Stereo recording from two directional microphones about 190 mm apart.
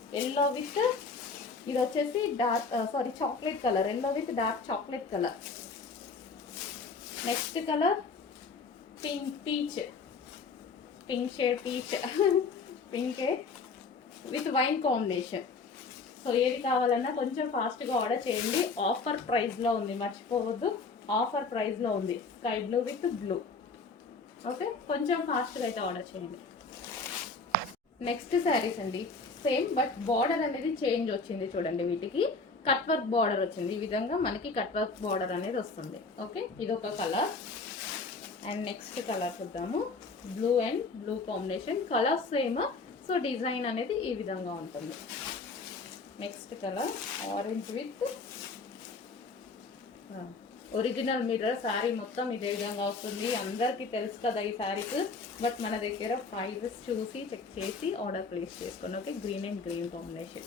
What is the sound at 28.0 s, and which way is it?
A woman's voice, 30° left (ahead or behind).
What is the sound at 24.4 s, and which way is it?
A woman's voice, 25° left (ahead or behind).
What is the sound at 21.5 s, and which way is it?
A woman's voice, 25° left (ahead or behind).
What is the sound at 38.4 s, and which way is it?
A woman's voice, 25° left (ahead or behind).